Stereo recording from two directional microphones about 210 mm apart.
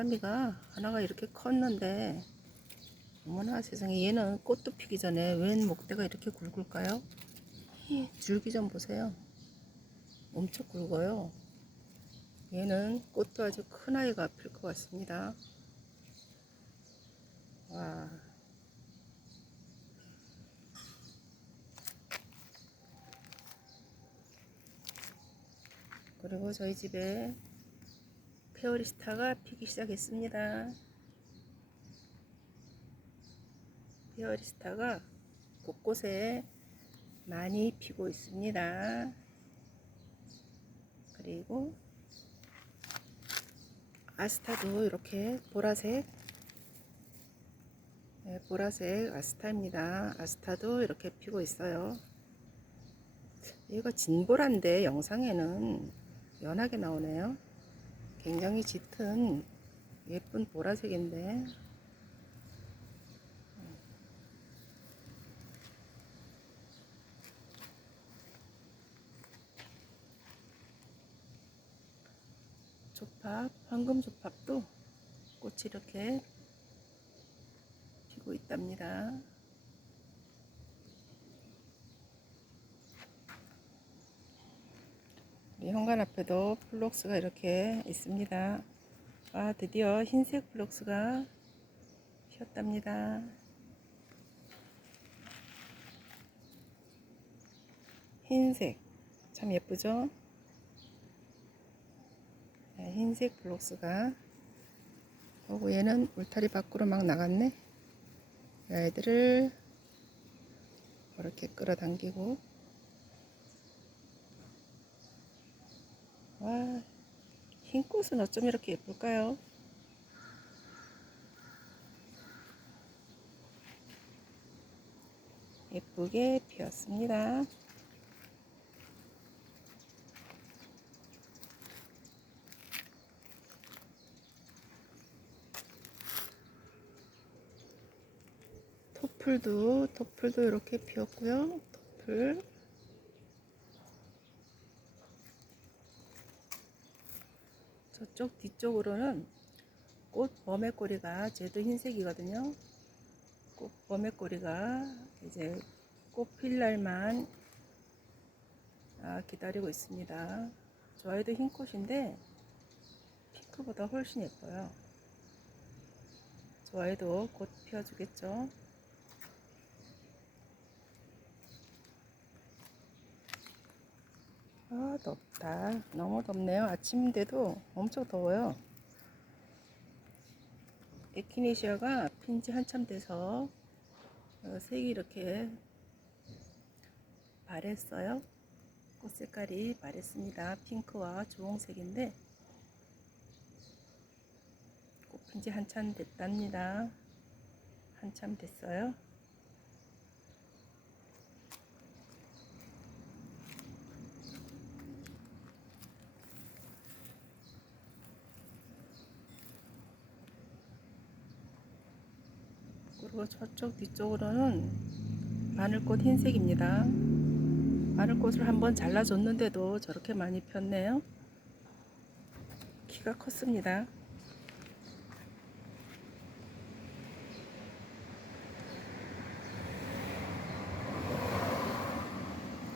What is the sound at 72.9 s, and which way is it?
Speech, 10° right (ahead or behind).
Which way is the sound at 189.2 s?
10° right (ahead or behind).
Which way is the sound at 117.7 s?
5° right (ahead or behind).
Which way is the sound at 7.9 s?
15° right (ahead or behind).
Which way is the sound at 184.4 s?
10° right (ahead or behind).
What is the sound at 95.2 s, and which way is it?
Boat, 5° left (ahead or behind).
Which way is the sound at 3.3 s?
10° right (ahead or behind).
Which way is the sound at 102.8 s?
10° right (ahead or behind).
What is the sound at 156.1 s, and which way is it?
Speech, 10° right (ahead or behind).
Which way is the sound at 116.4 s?
10° right (ahead or behind).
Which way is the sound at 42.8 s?
20° left (ahead or behind).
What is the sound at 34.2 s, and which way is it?
Speech, 10° right (ahead or behind).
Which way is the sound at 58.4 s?
15° right (ahead or behind).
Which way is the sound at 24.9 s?
20° left (ahead or behind).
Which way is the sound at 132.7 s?
5° right (ahead or behind).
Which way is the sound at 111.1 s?
20° right (ahead or behind).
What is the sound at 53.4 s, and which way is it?
A woman's voice, 10° right (ahead or behind).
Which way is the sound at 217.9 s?
10° right (ahead or behind).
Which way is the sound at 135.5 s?
5° left (ahead or behind).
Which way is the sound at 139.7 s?
15° right (ahead or behind).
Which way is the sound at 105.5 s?
20° right (ahead or behind).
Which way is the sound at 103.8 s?
15° right (ahead or behind).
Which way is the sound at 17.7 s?
Centre (ahead or behind).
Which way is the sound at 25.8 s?
15° right (ahead or behind).